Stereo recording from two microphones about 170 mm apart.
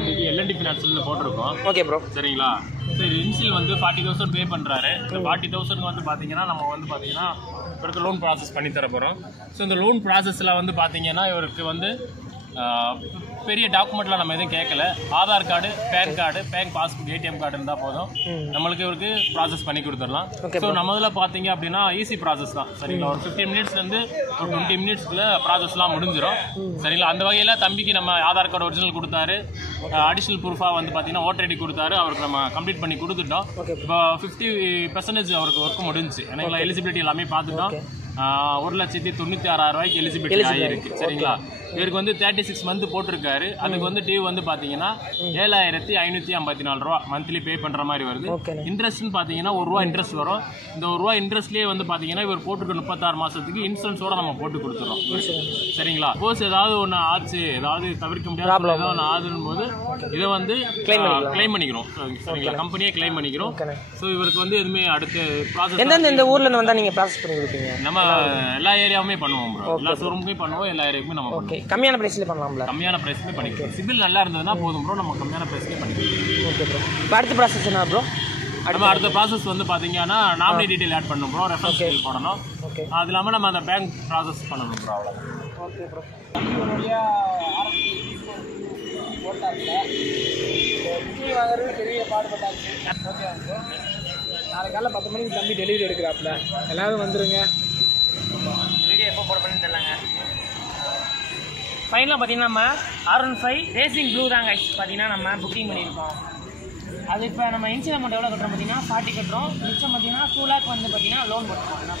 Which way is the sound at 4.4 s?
5° right (ahead or behind).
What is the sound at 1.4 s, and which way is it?
Speech, 5° right (ahead or behind).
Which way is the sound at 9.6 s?
90° right.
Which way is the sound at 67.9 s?
10° right (ahead or behind).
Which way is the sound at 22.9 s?
10° right (ahead or behind).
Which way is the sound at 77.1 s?
15° right (ahead or behind).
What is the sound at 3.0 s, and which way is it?
Speech, 40° right (ahead or behind).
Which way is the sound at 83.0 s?
10° right (ahead or behind).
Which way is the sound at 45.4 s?
10° right (ahead or behind).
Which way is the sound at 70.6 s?
30° right (ahead or behind).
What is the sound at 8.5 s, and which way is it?
A man's voice, 65° right (ahead or behind).